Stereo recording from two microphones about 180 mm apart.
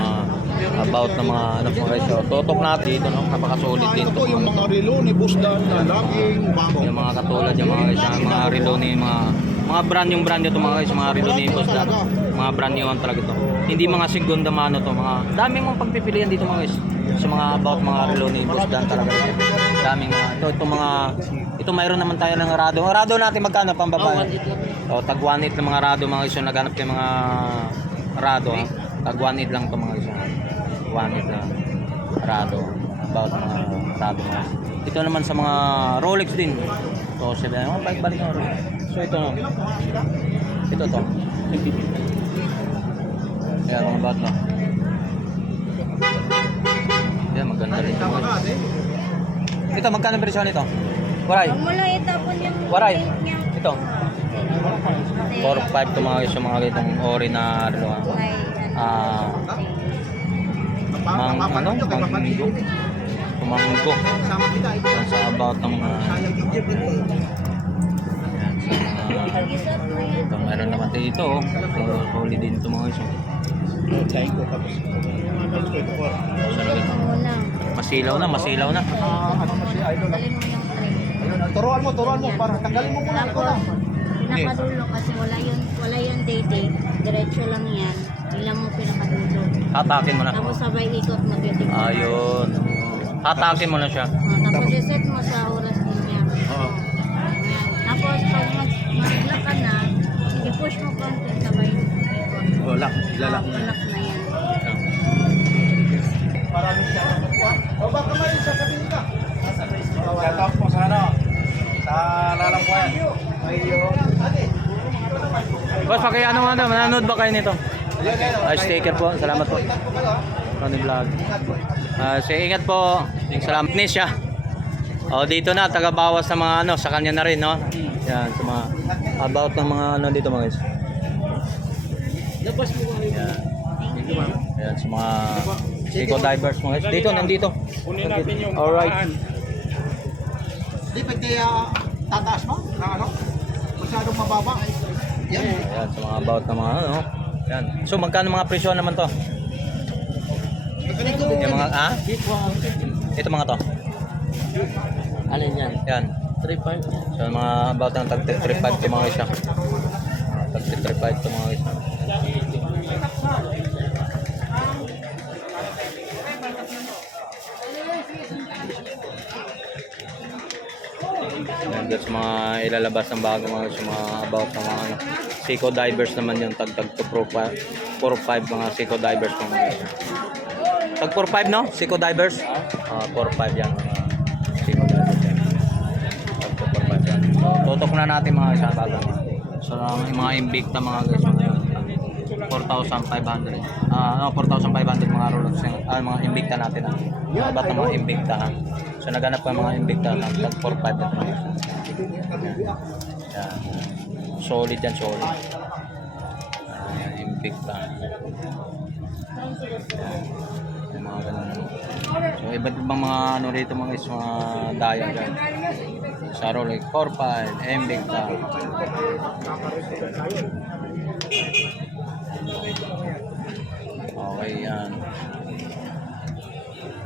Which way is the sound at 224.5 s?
10° right (ahead or behind).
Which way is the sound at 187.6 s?
15° right (ahead or behind).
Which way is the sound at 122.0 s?
10° right (ahead or behind).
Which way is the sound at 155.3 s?
25° left (ahead or behind).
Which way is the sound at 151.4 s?
5° right (ahead or behind).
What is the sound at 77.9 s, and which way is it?
Speech, 10° right (ahead or behind).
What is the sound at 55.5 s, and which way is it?
Speech, 10° right (ahead or behind).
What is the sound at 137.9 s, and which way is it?
Speech, 35° left (ahead or behind).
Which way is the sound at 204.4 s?
10° right (ahead or behind).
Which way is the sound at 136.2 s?
15° left (ahead or behind).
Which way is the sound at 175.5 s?
5° right (ahead or behind).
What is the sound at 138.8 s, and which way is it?
Speech, 45° left (ahead or behind).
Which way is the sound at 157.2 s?
Centre (ahead or behind).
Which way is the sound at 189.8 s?
5° right (ahead or behind).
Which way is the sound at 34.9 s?
10° right (ahead or behind).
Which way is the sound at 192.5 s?
10° right (ahead or behind).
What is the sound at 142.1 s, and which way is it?
Speech, 20° right (ahead or behind).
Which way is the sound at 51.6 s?
45° right (ahead or behind).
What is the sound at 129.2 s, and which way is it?
Speech, 20° right (ahead or behind).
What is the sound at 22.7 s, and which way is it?
A man's voice, 15° right (ahead or behind).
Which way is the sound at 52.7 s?
10° left (ahead or behind).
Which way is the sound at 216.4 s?
5° right (ahead or behind).